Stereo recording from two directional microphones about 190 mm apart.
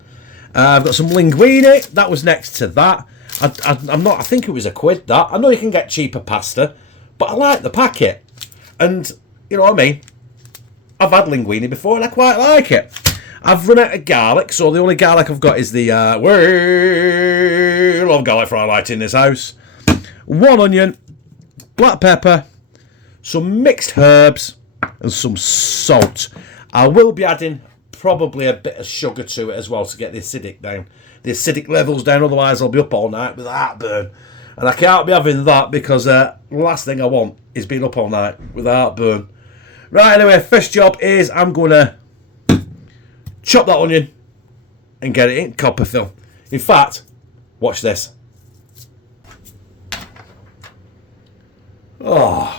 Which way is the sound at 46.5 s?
35° left (ahead or behind).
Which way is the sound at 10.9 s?
45° left (ahead or behind).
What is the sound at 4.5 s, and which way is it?
Speech, 30° left (ahead or behind).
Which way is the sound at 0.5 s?
60° left (ahead or behind).